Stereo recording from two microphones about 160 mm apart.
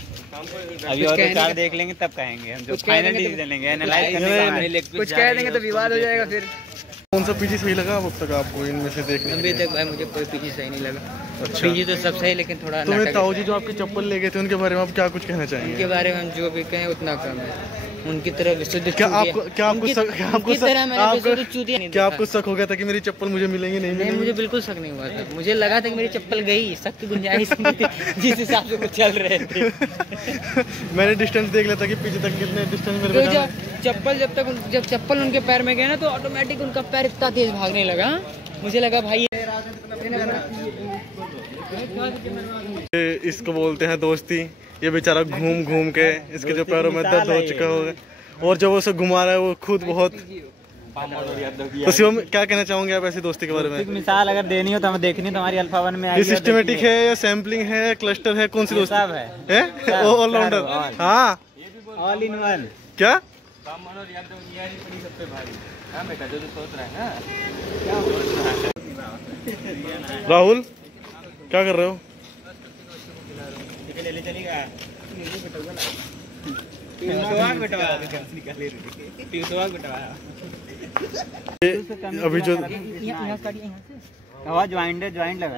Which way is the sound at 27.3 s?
Centre (ahead or behind).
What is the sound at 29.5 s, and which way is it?
Speech, 5° left (ahead or behind).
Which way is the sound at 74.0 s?
80° right.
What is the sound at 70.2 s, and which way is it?
Speech, 10° right (ahead or behind).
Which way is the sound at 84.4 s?
Centre (ahead or behind).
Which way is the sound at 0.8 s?
35° right (ahead or behind).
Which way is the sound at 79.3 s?
90° right.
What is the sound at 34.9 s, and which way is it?
Speech, 25° right (ahead or behind).